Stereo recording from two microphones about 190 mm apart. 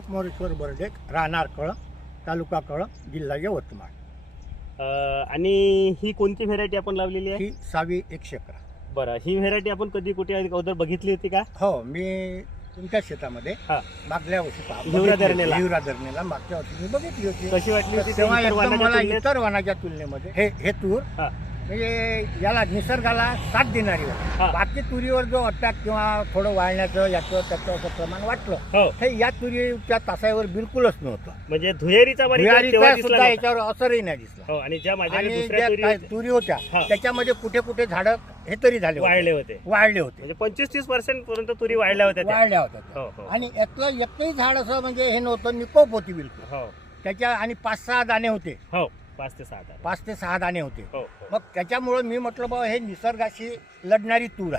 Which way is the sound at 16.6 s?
60° left (ahead or behind).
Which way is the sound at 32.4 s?
10° left (ahead or behind).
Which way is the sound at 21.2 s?
25° left (ahead or behind).